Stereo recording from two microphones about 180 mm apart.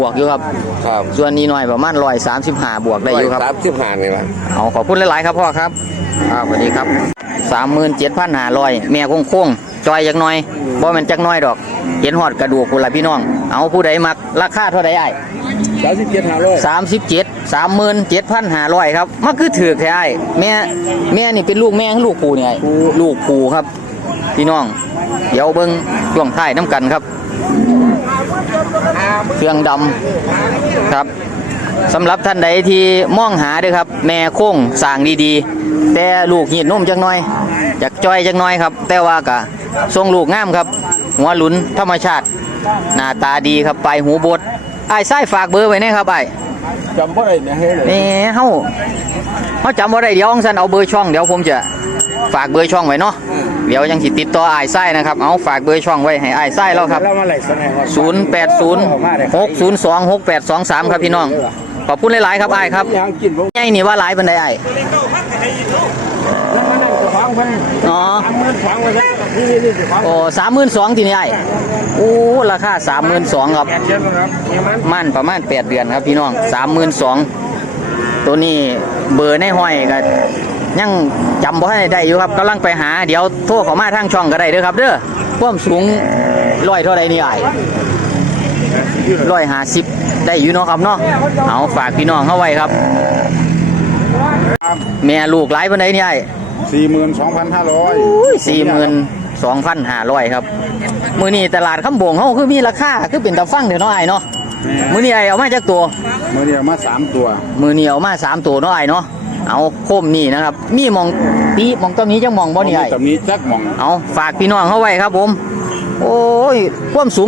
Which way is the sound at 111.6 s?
25° left (ahead or behind).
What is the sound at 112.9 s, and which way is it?
Speech, 45° left (ahead or behind).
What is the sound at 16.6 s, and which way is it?
Speech, 20° left (ahead or behind).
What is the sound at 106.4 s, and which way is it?
Speech, 50° left (ahead or behind).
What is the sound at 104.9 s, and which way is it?
Speech, 10° left (ahead or behind).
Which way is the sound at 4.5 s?
10° left (ahead or behind).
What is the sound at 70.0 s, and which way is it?
Speech, 25° left (ahead or behind).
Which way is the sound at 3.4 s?
35° right (ahead or behind).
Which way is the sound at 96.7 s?
50° left (ahead or behind).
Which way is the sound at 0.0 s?
25° left (ahead or behind).